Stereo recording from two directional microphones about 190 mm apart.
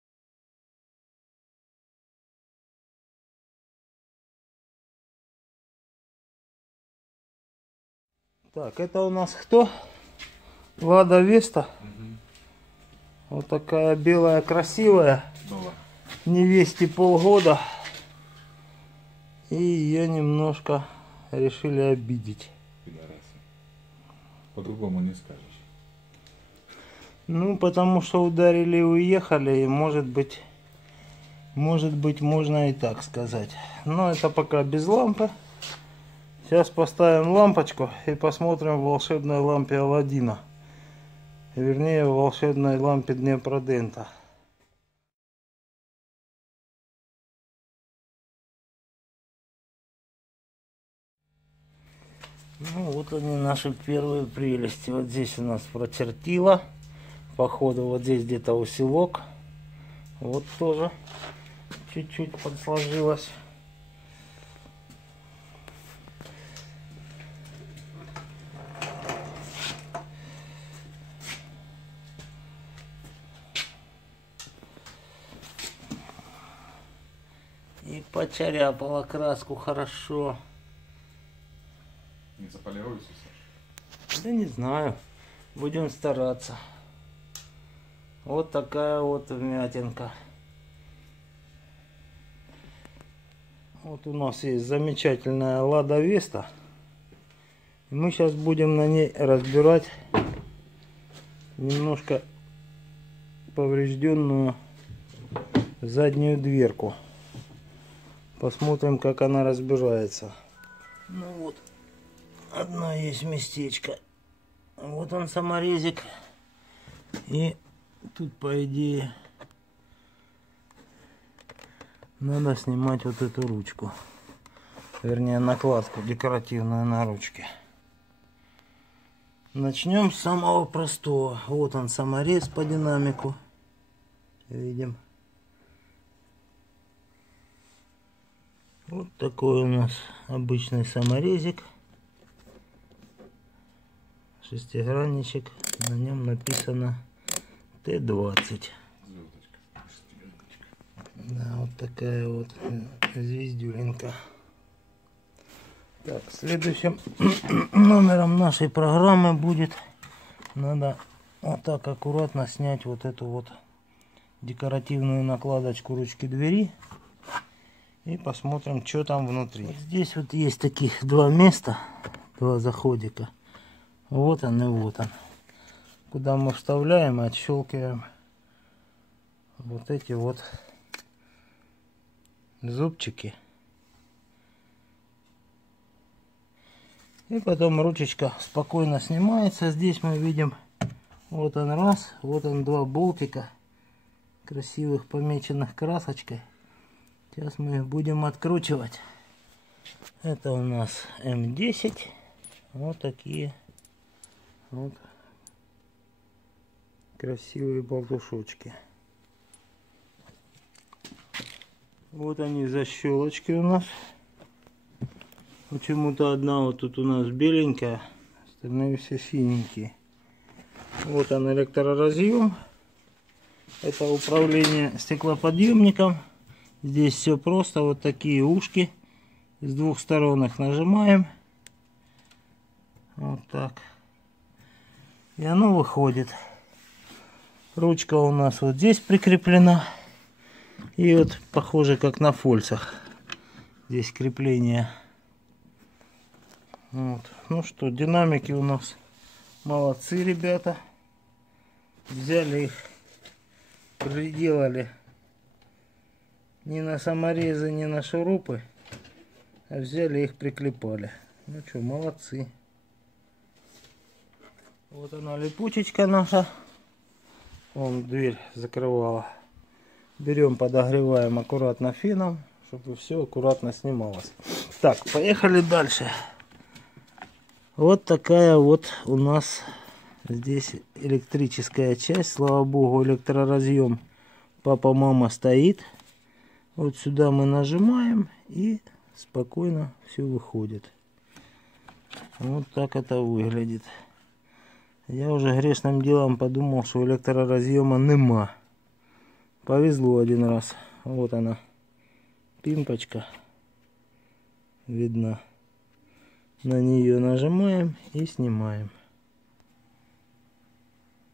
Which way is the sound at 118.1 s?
25° right (ahead or behind).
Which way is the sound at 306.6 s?
Centre (ahead or behind).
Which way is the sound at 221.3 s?
Centre (ahead or behind).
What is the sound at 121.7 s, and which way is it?
Speech, 5° right (ahead or behind).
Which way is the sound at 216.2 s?
Centre (ahead or behind).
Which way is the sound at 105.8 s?
10° left (ahead or behind).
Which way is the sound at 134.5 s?
15° right (ahead or behind).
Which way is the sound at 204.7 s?
10° left (ahead or behind).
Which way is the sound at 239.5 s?
Centre (ahead or behind).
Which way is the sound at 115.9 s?
5° left (ahead or behind).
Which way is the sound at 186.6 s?
10° left (ahead or behind).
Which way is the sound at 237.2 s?
10° left (ahead or behind).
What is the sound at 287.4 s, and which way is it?
Speech, centre (ahead or behind).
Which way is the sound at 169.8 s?
20° left (ahead or behind).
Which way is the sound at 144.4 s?
5° left (ahead or behind).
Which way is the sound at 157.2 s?
5° left (ahead or behind).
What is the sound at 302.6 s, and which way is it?
Speech, 5° right (ahead or behind).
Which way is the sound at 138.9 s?
5° left (ahead or behind).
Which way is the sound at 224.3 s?
5° left (ahead or behind).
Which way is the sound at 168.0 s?
5° left (ahead or behind).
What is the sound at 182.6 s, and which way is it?
Speech, 5° left (ahead or behind).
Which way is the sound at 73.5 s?
5° right (ahead or behind).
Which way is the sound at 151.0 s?
5° right (ahead or behind).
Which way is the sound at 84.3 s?
5° right (ahead or behind).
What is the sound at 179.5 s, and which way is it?
Speech, 10° left (ahead or behind).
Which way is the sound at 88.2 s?
5° left (ahead or behind).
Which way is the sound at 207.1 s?
15° left (ahead or behind).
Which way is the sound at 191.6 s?
10° left (ahead or behind).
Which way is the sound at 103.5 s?
5° left (ahead or behind).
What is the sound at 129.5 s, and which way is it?
Speech, 5° right (ahead or behind).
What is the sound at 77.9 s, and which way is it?
Speech, centre (ahead or behind).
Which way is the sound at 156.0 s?
20° left (ahead or behind).